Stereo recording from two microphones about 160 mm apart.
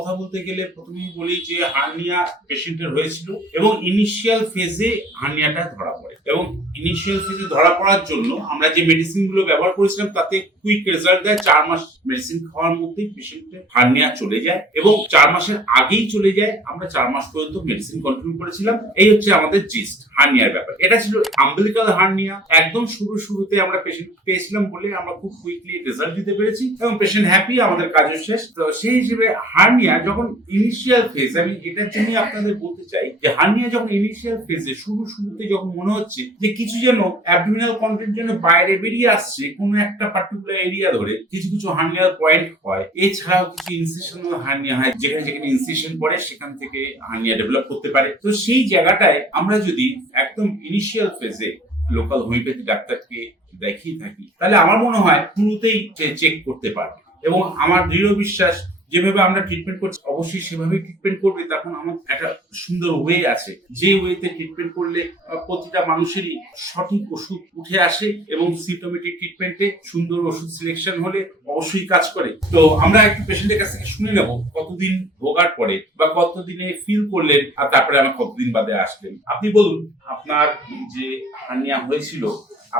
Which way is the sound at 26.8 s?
25° right (ahead or behind).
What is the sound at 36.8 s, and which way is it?
Speech, 20° right (ahead or behind).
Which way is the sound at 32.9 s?
20° right (ahead or behind).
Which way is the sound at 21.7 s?
10° right (ahead or behind).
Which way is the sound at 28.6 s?
10° right (ahead or behind).